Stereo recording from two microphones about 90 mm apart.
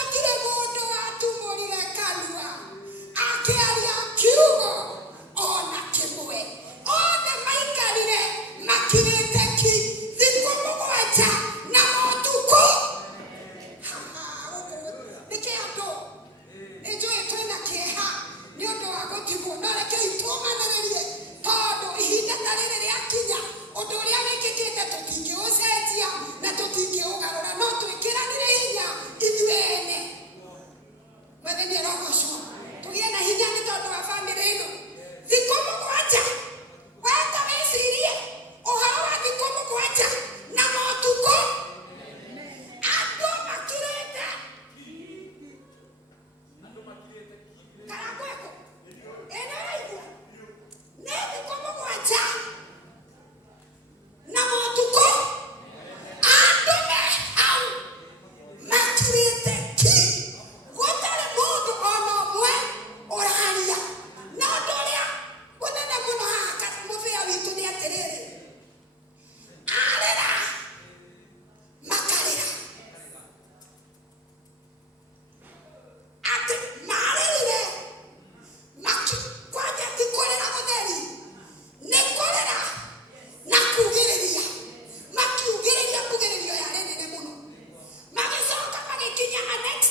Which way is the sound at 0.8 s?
20° right (ahead or behind).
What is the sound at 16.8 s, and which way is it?
Music, 20° right (ahead or behind).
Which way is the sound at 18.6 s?
20° right (ahead or behind).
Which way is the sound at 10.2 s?
20° right (ahead or behind).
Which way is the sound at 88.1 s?
15° right (ahead or behind).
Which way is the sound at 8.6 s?
20° right (ahead or behind).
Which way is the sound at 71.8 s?
15° right (ahead or behind).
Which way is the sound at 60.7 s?
15° right (ahead or behind).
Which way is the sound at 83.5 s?
15° right (ahead or behind).